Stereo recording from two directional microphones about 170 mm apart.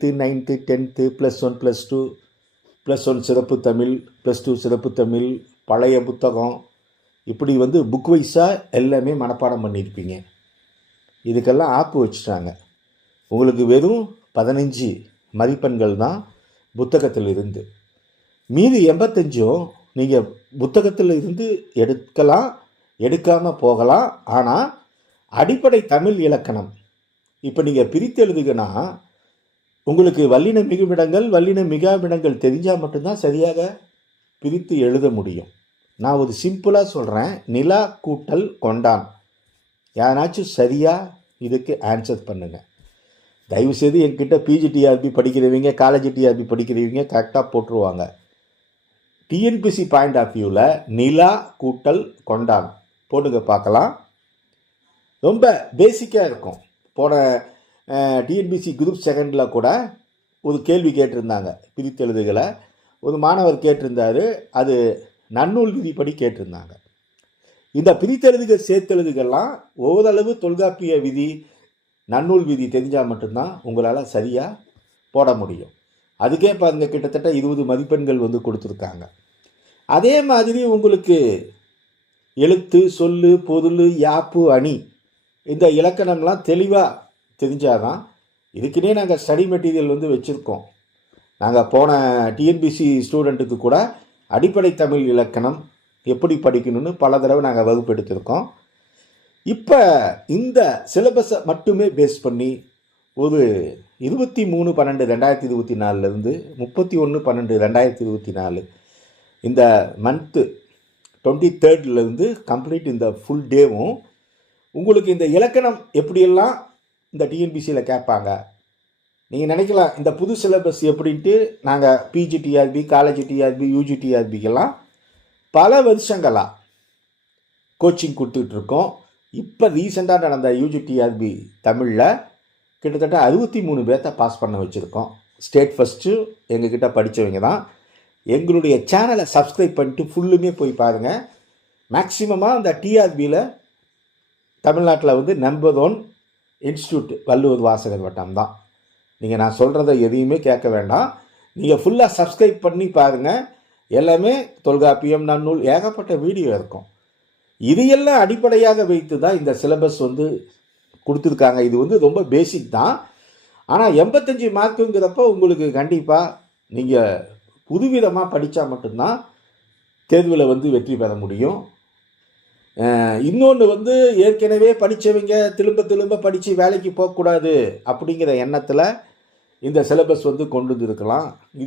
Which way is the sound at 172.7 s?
35° left (ahead or behind).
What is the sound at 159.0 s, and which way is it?
A man's voice, 35° left (ahead or behind).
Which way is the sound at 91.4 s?
35° left (ahead or behind).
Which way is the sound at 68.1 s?
25° left (ahead or behind).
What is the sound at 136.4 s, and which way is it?
Speech, 30° left (ahead or behind).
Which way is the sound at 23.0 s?
30° left (ahead or behind).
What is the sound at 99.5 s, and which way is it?
A man's voice, 30° left (ahead or behind).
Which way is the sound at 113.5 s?
30° left (ahead or behind).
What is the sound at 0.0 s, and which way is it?
Speech, 20° left (ahead or behind).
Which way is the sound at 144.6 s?
30° left (ahead or behind).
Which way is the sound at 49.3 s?
30° left (ahead or behind).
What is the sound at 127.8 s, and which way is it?
Speech, 30° left (ahead or behind).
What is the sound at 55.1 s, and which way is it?
Speech, 25° left (ahead or behind).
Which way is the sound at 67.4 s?
30° left (ahead or behind).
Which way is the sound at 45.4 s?
20° left (ahead or behind).